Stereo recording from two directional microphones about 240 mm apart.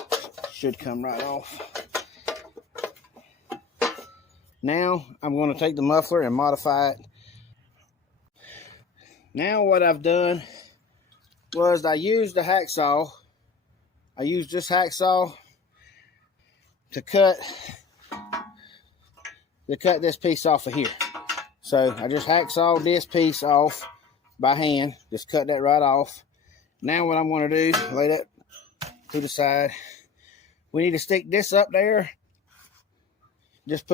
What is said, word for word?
Should come right off. Now I'm going to take the muffler and modify it. Now what I've done was I used a hacksaw. I used this hacksaw to cut to cut this piece off of here. So I just hacksawed this piece off by hand. Just cut that right off. Now what I'm going to do, lay that to the side. We need to stick this up there. Just put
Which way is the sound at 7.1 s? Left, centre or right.
Left.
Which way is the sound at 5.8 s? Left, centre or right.
Centre.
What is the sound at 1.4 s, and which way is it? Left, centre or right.
Speech, left.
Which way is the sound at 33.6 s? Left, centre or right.
Left.